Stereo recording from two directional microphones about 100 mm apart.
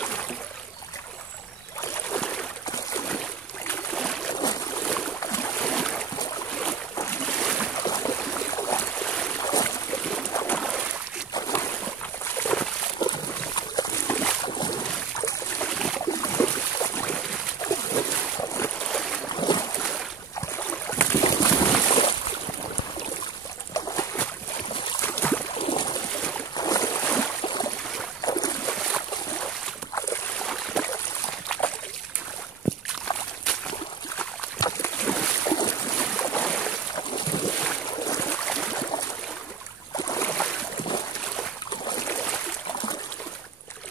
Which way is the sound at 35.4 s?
45° left (ahead or behind).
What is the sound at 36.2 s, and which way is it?
Boat, 20° left (ahead or behind).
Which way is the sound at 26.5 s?
35° left (ahead or behind).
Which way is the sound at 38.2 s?
15° left (ahead or behind).